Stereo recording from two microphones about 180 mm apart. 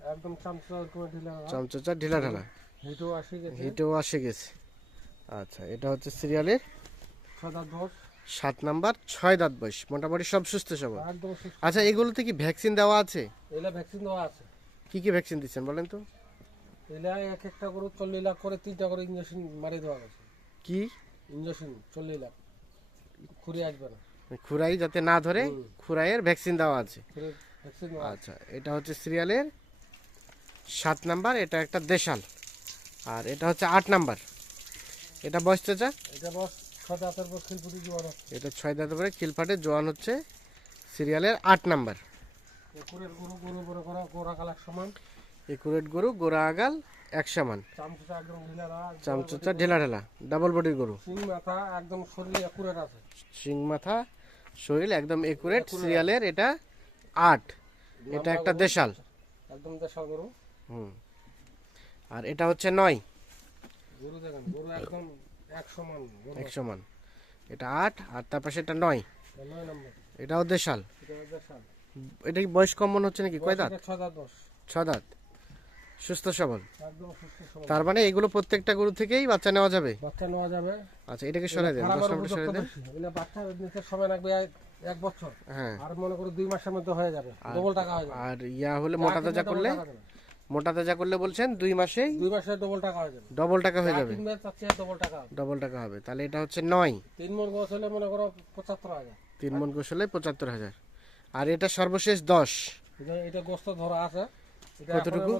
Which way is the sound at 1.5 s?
Centre (ahead or behind).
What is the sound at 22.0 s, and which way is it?
Speech, 30° right (ahead or behind).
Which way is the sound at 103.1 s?
45° left (ahead or behind).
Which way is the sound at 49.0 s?
Centre (ahead or behind).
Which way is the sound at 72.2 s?
10° right (ahead or behind).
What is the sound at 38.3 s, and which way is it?
Speech, centre (ahead or behind).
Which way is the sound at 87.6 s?
25° right (ahead or behind).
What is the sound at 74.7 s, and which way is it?
Speech, 5° right (ahead or behind).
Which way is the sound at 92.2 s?
20° right (ahead or behind).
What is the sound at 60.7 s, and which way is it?
Speech, centre (ahead or behind).